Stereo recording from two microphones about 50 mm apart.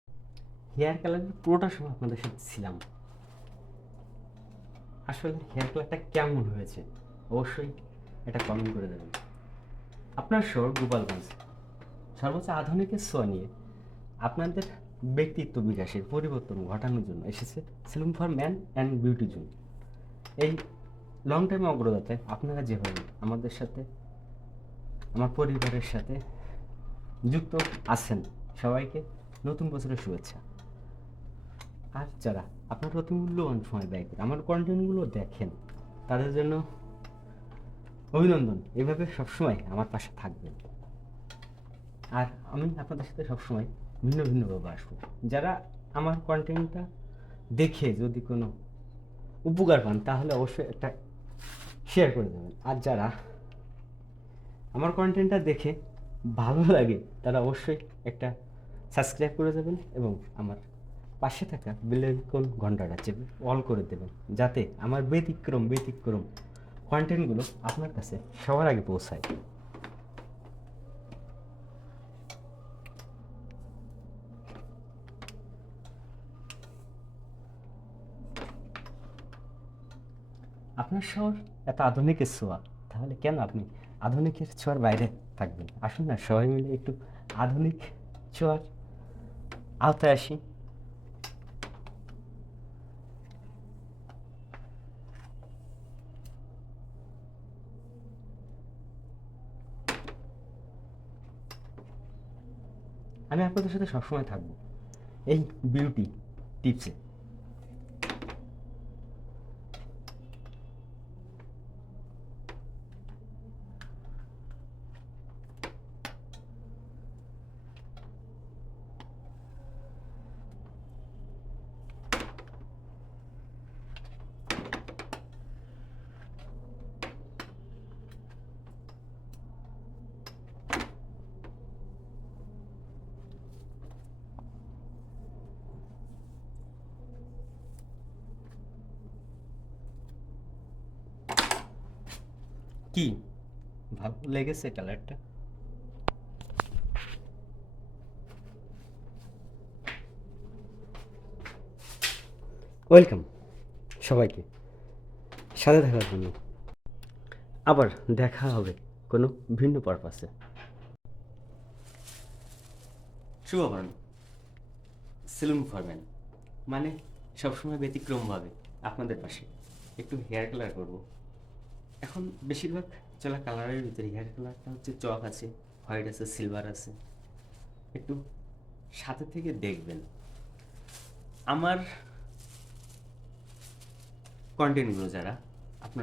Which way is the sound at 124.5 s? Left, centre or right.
Centre.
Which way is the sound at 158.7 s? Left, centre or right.
Left.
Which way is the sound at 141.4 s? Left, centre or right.
Centre.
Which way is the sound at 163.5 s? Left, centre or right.
Centre.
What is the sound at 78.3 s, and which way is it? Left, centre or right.
Typing, centre.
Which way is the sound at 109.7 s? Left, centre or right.
Centre.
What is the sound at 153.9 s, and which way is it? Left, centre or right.
Speech, left.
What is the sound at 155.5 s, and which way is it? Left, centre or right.
Speech, left.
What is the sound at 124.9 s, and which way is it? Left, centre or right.
Music, centre.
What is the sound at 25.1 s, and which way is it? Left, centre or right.
Speech, centre.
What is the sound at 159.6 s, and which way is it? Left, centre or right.
Speech, left.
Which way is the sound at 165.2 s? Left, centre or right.
Centre.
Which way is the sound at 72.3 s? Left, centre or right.
Centre.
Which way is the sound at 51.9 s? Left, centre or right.
Centre.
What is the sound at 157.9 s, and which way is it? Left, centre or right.
Speech, left.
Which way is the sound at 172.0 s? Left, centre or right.
Centre.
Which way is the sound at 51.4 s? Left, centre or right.
Right.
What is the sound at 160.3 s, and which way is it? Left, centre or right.
Pant, centre.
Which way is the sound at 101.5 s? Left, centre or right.
Centre.